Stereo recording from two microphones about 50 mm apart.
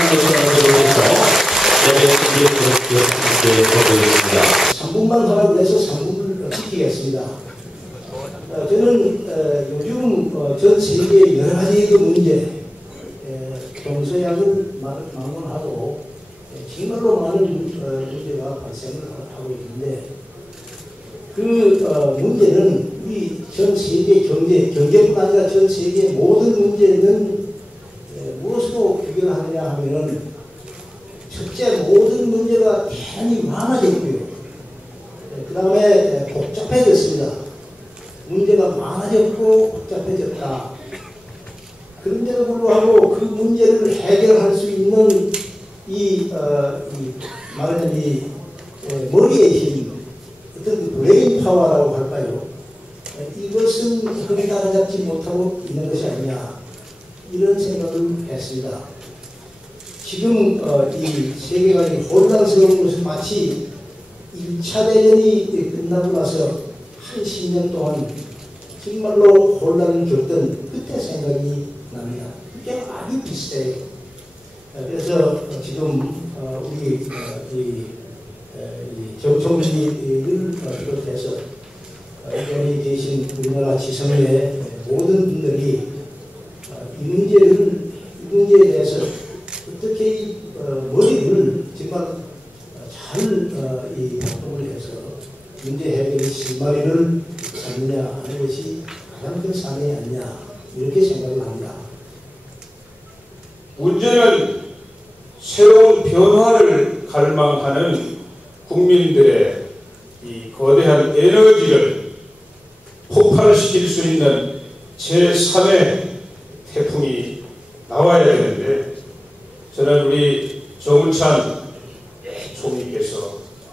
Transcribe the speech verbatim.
삼 분만 허락돼서 삼 분을 지키겠습니다. 어, 저는 어, 요즘 어, 전 세계의 여러 가지 그 문제, 동서양을 막론하고 정말로 많은 어, 문제가 발생을 하고 있는데 그 어, 문제는 우리 전 세계 경제, 경제뿐 아니라 전 세계 모든 문제는 에, 무엇으로 해결하느냐 하면은 첫째 모든 문제가 대단히 많아졌고요. 그 다음에 복잡해졌습니다. 문제가 많아졌고 복잡해졌다. 그런데도 불구하고 그 문제를 해결할 수 있는 이, 어, 이 말하자면 이 에, 머리의 힘, 어떤 브레인 파워라고 할까요? 이것은 그렇게 따라잡지 못하고 있는 것이 아니냐, 이런 생각을 했습니다. 지금 어, 이 세계가 혼란스러운 것은 마치 일 차 대전이 끝나고 나서 한 십 년 동안 정말로 혼란을 겪던 그때 생각이 납니다. 그게 아주 비슷해요. 그래서 지금 어, 우리 어, 이 정총리를 비롯해서 여기 계신 우리나라 지성의 모든 분들이 이 문제를, 이 문제에 대해서 어떻게 이 머리를 정말 잘 이 활동을 해서 문제 해결의 실마리를 찾느냐 하는 것이 가장 큰 사명이 아니냐, 이렇게 생각을 합니다. 문제는 새로운 변화를 갈망하는 국민들의 이 거대한 에너지를 폭발시킬 수 있는 제삼의 태풍이 나와야 되는데, 저는 우리 정운찬 총리께서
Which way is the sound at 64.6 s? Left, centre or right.
Centre.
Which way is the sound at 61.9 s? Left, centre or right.
Centre.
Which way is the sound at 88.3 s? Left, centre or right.
Centre.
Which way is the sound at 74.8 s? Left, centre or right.
Centre.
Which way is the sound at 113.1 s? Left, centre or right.
Centre.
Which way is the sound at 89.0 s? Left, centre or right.
Centre.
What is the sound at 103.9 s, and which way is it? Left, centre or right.
A man's voice, centre.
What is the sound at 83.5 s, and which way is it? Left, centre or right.
A man's voice, centre.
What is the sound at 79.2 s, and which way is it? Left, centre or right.
A man's voice, centre.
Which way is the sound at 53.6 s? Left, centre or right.
Centre.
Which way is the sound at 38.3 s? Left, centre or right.
Centre.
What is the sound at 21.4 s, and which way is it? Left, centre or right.
A man's voice, centre.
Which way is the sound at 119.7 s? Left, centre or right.
Centre.